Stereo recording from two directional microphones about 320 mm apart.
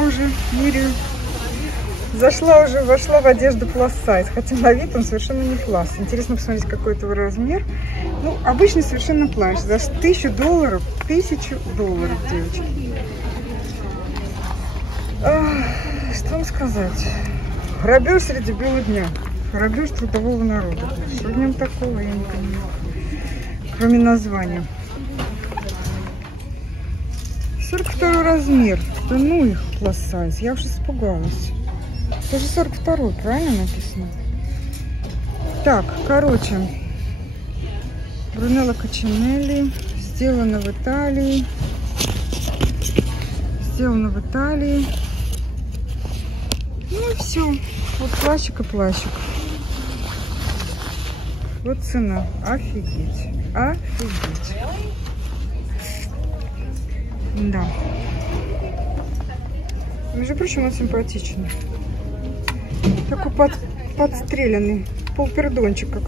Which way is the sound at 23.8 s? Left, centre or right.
Centre.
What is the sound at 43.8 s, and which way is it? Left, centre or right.
Speech, centre.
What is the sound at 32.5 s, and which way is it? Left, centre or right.
Speech, centre.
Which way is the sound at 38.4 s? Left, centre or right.
Centre.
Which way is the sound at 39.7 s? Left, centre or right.
Centre.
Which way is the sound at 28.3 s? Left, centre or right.
Centre.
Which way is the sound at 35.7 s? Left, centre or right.
Centre.